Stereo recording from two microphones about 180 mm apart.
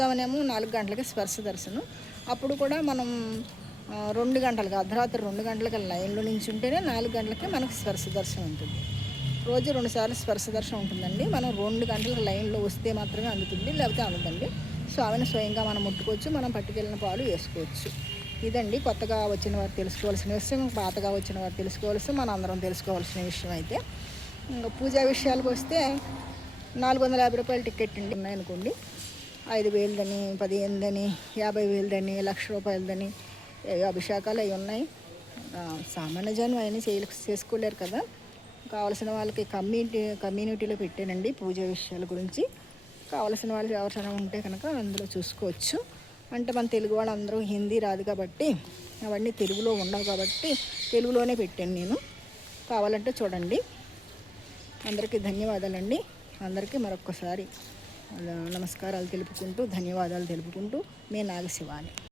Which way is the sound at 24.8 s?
5° left (ahead or behind).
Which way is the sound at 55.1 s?
Centre (ahead or behind).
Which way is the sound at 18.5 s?
5° left (ahead or behind).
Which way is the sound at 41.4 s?
5° left (ahead or behind).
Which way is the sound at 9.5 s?
Centre (ahead or behind).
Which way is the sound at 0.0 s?
Centre (ahead or behind).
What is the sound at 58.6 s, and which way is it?
A woman's voice, centre (ahead or behind).